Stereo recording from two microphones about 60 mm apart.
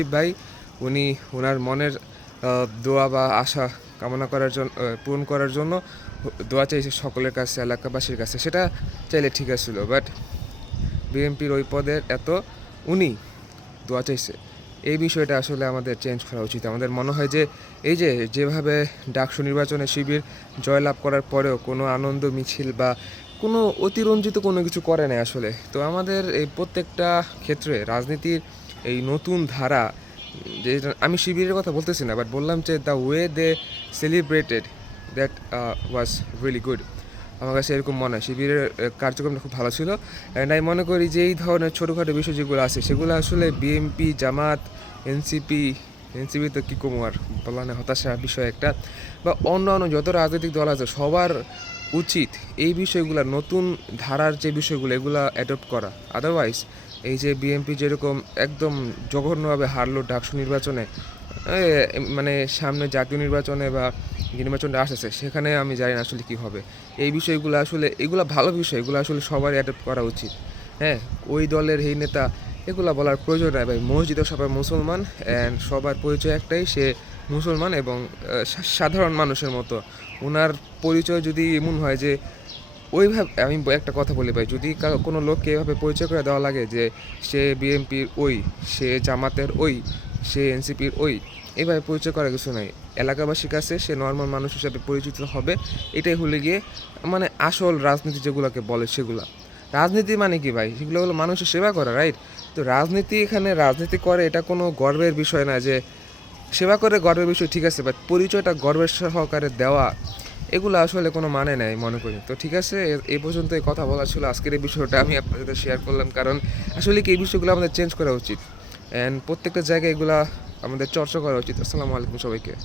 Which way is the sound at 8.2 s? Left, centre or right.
Right.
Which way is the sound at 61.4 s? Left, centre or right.
Right.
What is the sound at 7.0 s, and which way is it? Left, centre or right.
Speech, right.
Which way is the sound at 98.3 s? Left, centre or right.
Right.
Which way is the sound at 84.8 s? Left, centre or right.
Right.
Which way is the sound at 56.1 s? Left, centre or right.
Right.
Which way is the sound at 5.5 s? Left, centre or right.
Right.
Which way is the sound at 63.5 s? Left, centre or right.
Right.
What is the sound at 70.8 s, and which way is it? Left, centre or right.
Speech, right.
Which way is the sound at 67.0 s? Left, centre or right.
Right.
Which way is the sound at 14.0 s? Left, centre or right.
Right.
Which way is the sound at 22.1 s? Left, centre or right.
Right.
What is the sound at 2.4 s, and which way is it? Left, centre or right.
A man's voice, right.